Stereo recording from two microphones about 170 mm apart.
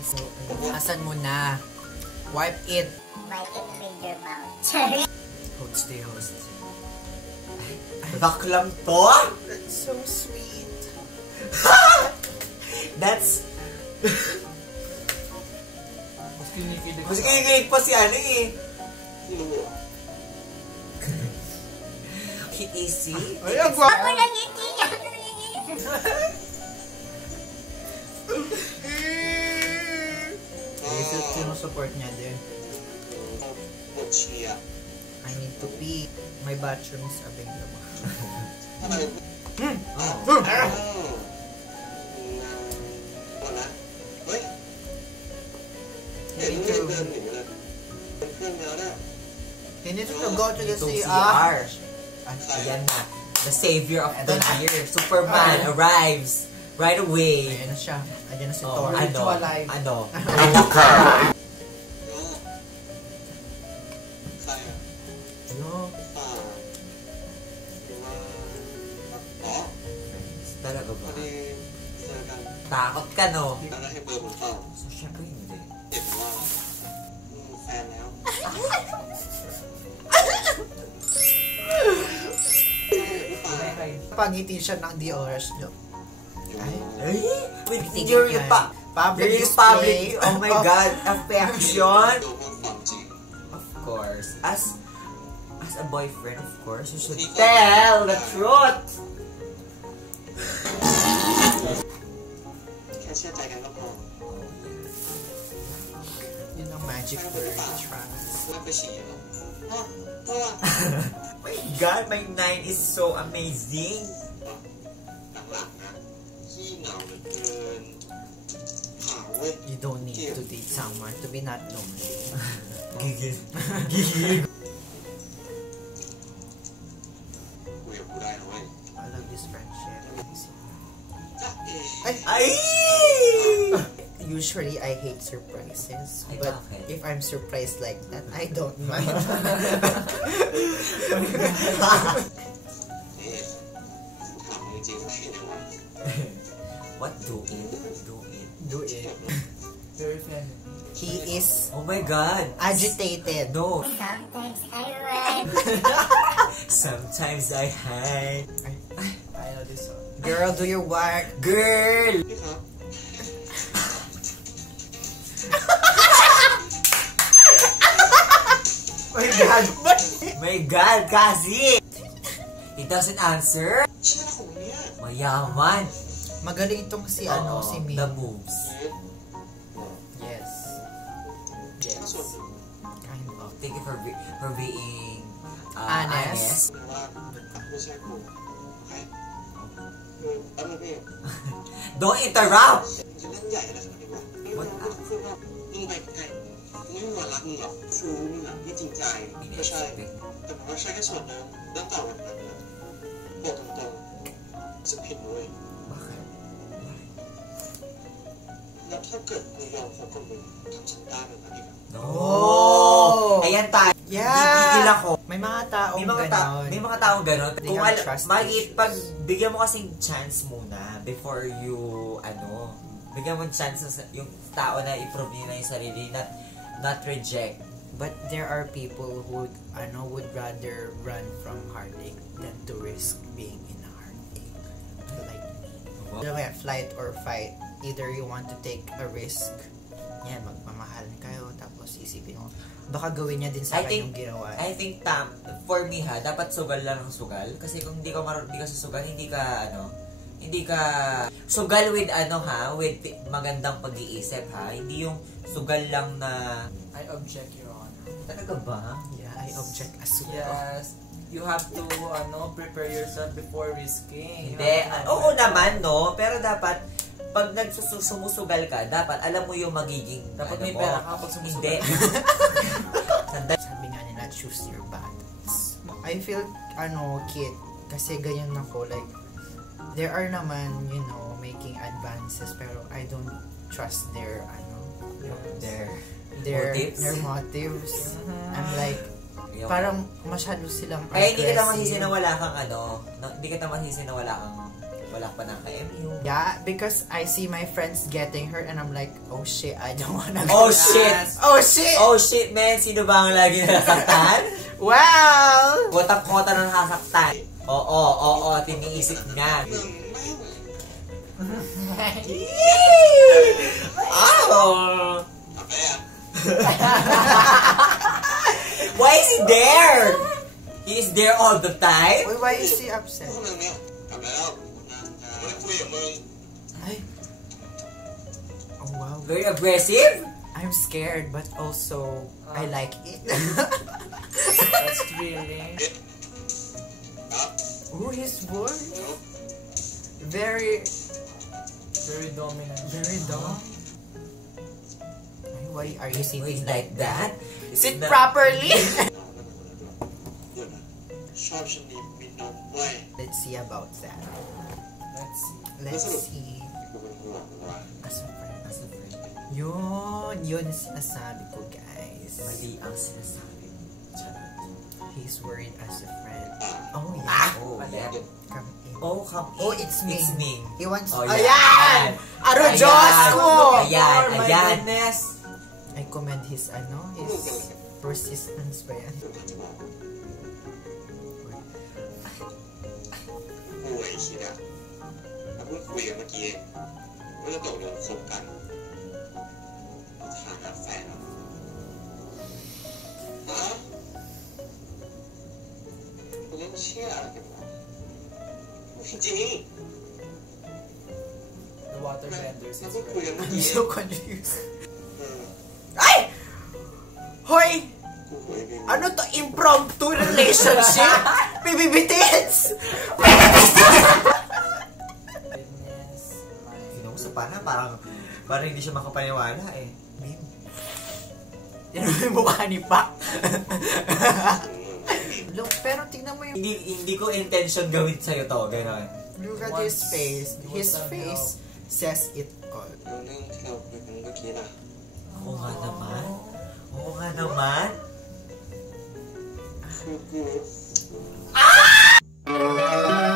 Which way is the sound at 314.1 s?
25° left (ahead or behind).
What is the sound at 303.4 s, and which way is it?
Speech, 25° left (ahead or behind).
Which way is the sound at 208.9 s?
75° left (ahead or behind).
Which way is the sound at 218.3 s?
15° left (ahead or behind).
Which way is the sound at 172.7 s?
20° left (ahead or behind).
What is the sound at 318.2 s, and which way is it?
Chuckle, centre (ahead or behind).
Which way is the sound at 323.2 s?
70° left (ahead or behind).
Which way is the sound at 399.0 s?
75° left (ahead or behind).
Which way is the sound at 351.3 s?
75° left (ahead or behind).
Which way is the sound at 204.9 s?
75° left (ahead or behind).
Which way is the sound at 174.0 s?
75° left (ahead or behind).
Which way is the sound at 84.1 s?
5° left (ahead or behind).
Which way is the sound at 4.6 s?
15° left (ahead or behind).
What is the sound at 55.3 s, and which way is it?
Speech, 20° left (ahead or behind).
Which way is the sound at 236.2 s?
Centre (ahead or behind).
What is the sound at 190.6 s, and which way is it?
Speech, 75° left (ahead or behind).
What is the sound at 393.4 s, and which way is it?
Music, 75° left (ahead or behind).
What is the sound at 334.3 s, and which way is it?
Music, centre (ahead or behind).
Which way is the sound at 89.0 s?
5° left (ahead or behind).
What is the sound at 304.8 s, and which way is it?
Speech, 5° left (ahead or behind).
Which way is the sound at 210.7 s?
75° left (ahead or behind).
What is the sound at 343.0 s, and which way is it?
Speech, 75° left (ahead or behind).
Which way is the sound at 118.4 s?
75° left (ahead or behind).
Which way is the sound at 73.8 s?
75° left (ahead or behind).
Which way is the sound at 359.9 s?
5° left (ahead or behind).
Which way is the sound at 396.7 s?
75° left (ahead or behind).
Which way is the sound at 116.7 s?
75° left (ahead or behind).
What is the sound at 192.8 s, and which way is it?
Speech, 75° left (ahead or behind).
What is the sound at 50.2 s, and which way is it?
Speech, centre (ahead or behind).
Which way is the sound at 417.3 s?
25° left (ahead or behind).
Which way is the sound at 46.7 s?
75° left (ahead or behind).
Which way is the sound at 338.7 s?
70° left (ahead or behind).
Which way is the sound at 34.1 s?
75° left (ahead or behind).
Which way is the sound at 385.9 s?
75° left (ahead or behind).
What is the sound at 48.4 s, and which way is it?
Speech, 75° left (ahead or behind).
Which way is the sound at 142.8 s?
70° left (ahead or behind).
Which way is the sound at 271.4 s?
15° left (ahead or behind).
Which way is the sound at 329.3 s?
20° left (ahead or behind).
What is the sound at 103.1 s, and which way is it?
Speech, 75° left (ahead or behind).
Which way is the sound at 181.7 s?
70° left (ahead or behind).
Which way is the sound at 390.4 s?
75° left (ahead or behind).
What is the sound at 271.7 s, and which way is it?
Speech, centre (ahead or behind).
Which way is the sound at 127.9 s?
75° left (ahead or behind).